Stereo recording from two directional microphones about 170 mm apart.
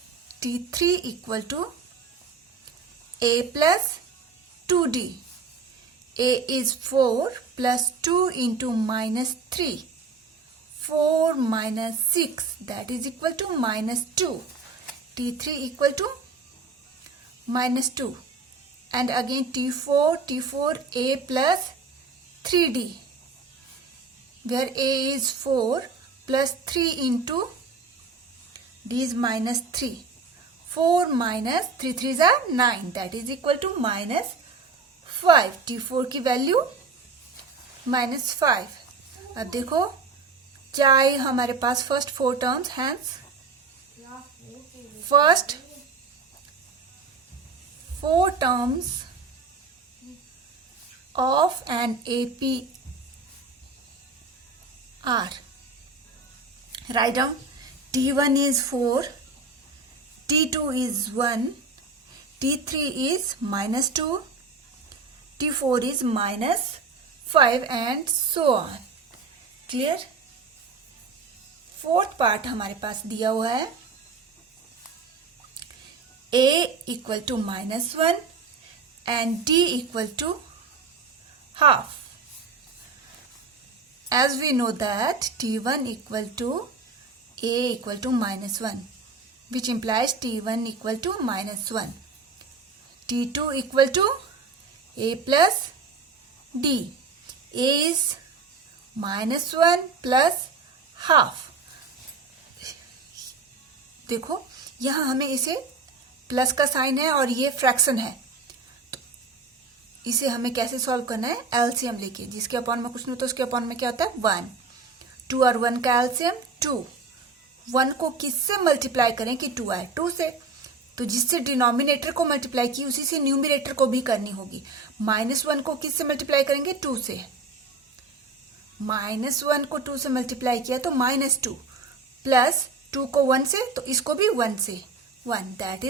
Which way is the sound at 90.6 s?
25° right (ahead or behind).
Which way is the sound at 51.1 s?
25° right (ahead or behind).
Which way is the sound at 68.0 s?
30° right (ahead or behind).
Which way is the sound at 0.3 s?
20° right (ahead or behind).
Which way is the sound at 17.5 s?
20° right (ahead or behind).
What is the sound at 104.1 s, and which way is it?
A woman's voice, 20° right (ahead or behind).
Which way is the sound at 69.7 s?
30° right (ahead or behind).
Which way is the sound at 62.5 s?
20° right (ahead or behind).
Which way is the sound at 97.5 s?
25° right (ahead or behind).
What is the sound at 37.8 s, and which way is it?
Speech, 25° right (ahead or behind).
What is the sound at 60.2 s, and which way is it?
Speech, 20° right (ahead or behind).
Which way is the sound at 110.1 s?
20° right (ahead or behind).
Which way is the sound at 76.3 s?
25° right (ahead or behind).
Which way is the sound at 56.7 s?
25° right (ahead or behind).